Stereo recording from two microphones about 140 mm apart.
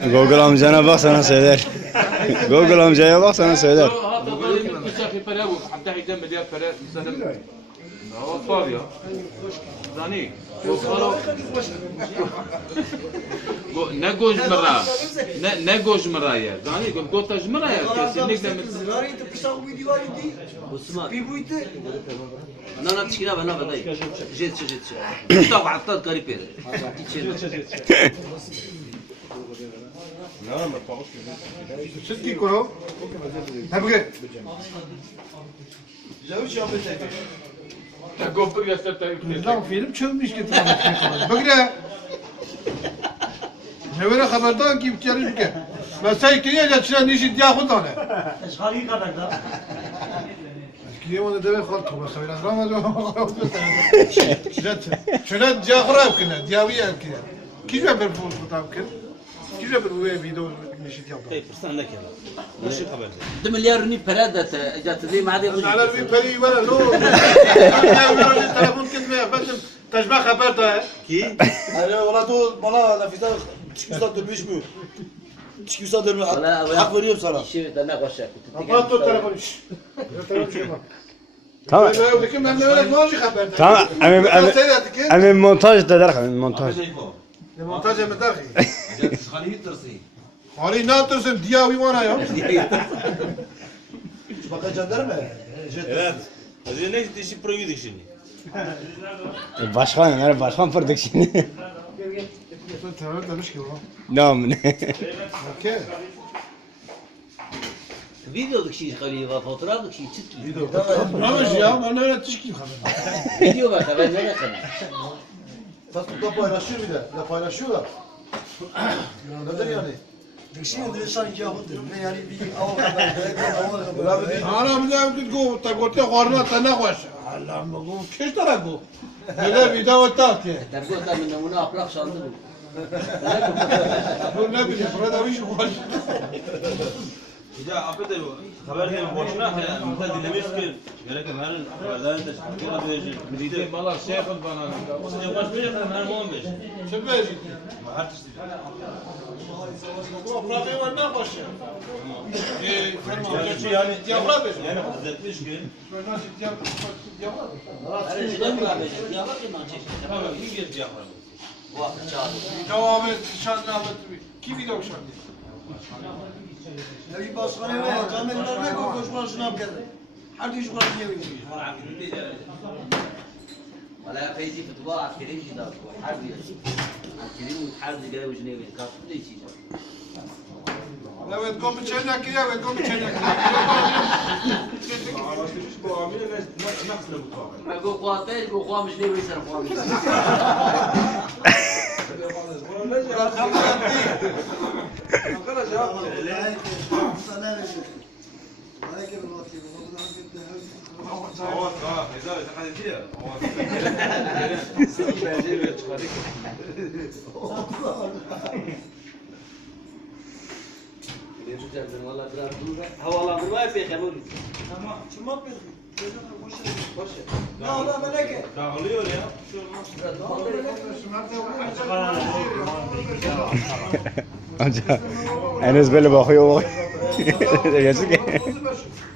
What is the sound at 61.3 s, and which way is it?
A man's voice, 50° right (ahead or behind).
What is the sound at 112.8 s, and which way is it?
A man's voice, 30° right (ahead or behind).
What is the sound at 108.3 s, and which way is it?
A man's voice, 55° right (ahead or behind).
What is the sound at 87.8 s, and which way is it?
Speech, 10° left (ahead or behind).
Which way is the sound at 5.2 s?
35° left (ahead or behind).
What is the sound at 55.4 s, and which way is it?
A man's voice, 5° left (ahead or behind).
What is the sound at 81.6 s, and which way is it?
A man's voice, 10° left (ahead or behind).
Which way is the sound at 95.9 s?
65° right (ahead or behind).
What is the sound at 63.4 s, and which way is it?
A man's voice, 40° right (ahead or behind).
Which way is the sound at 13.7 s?
Centre (ahead or behind).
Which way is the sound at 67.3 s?
Centre (ahead or behind).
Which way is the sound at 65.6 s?
30° left (ahead or behind).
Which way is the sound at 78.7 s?
55° left (ahead or behind).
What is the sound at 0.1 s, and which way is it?
A man's voice, 25° right (ahead or behind).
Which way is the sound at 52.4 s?
10° left (ahead or behind).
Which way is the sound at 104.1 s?
30° right (ahead or behind).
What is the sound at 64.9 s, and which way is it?
A man's voice, 15° right (ahead or behind).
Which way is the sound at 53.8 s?
25° right (ahead or behind).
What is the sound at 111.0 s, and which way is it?
A man's voice, 40° right (ahead or behind).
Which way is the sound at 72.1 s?
50° right (ahead or behind).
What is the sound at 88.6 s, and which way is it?
Speech, 20° right (ahead or behind).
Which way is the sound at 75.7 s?
50° right (ahead or behind).